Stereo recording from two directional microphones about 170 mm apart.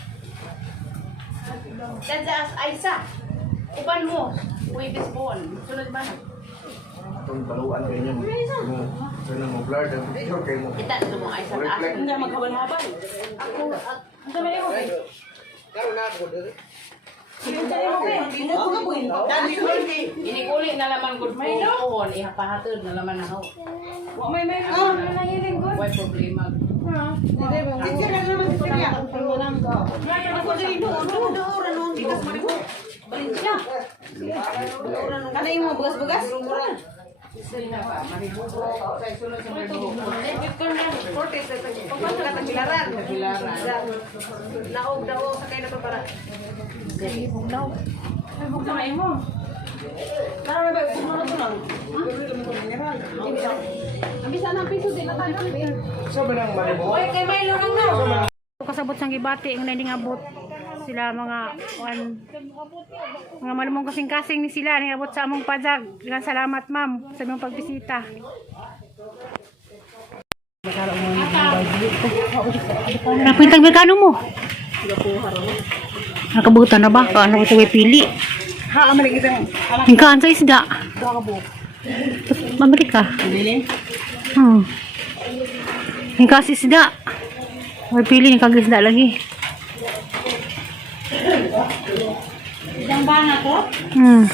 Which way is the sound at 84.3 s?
10° right (ahead or behind).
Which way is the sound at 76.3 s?
15° left (ahead or behind).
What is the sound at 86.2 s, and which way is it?
A man's voice, centre (ahead or behind).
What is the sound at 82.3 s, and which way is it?
Speech, 15° right (ahead or behind).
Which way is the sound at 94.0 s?
Centre (ahead or behind).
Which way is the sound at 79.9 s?
20° left (ahead or behind).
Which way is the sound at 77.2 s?
5° left (ahead or behind).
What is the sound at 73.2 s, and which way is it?
Speech, 30° left (ahead or behind).